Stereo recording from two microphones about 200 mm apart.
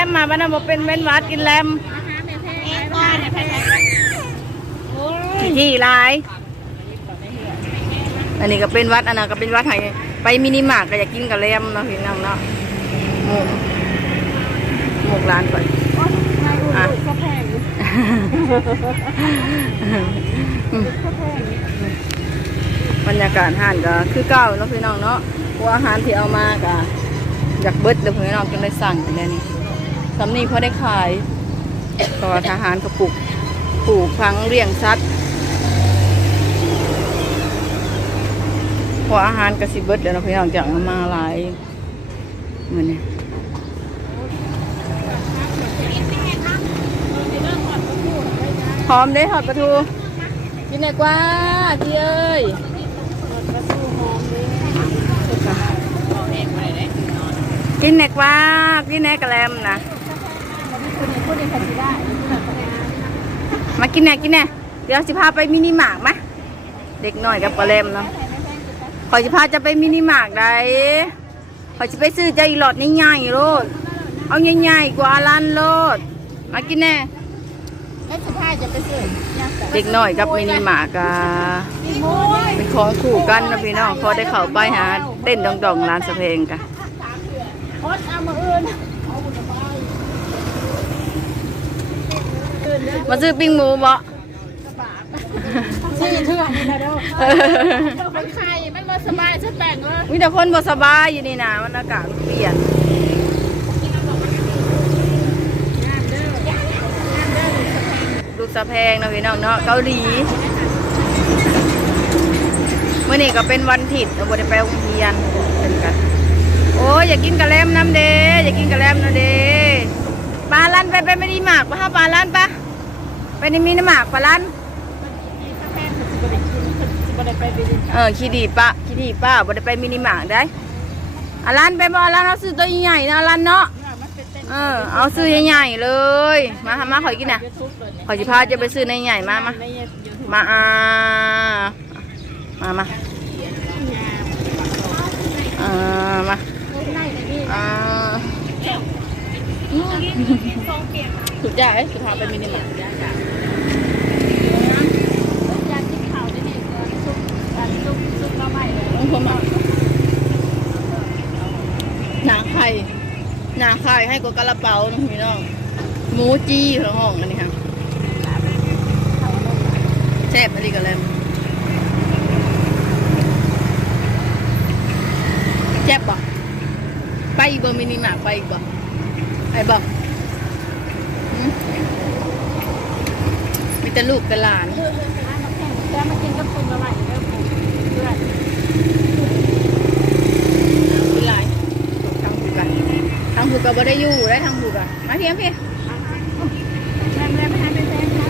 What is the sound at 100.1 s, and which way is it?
Speech, 5° left (ahead or behind).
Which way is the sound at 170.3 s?
40° left (ahead or behind).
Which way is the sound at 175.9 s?
40° left (ahead or behind).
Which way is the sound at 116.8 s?
5° right (ahead or behind).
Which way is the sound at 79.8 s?
5° right (ahead or behind).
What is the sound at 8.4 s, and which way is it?
A man's voice, 10° right (ahead or behind).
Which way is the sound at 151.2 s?
30° left (ahead or behind).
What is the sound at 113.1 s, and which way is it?
Speech, 5° right (ahead or behind).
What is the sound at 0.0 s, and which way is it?
A man's voice, 5° right (ahead or behind).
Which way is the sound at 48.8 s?
10° right (ahead or behind).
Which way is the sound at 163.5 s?
35° left (ahead or behind).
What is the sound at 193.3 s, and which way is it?
Speech, 40° left (ahead or behind).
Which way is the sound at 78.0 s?
20° right (ahead or behind).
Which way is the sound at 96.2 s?
20° left (ahead or behind).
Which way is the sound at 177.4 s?
45° left (ahead or behind).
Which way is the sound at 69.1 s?
15° right (ahead or behind).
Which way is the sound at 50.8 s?
20° right (ahead or behind).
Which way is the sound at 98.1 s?
50° right (ahead or behind).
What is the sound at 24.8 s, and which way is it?
Speech, 20° left (ahead or behind).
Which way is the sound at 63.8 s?
10° right (ahead or behind).